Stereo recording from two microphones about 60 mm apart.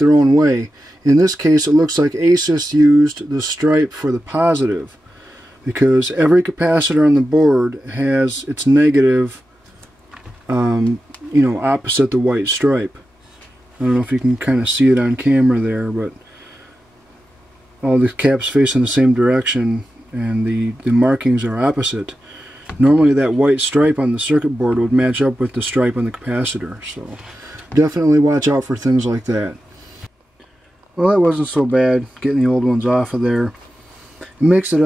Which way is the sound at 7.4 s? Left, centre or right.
Centre.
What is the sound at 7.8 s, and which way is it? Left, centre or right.
Speech, right.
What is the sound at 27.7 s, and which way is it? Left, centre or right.
Speech, right.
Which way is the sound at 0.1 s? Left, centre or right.
Right.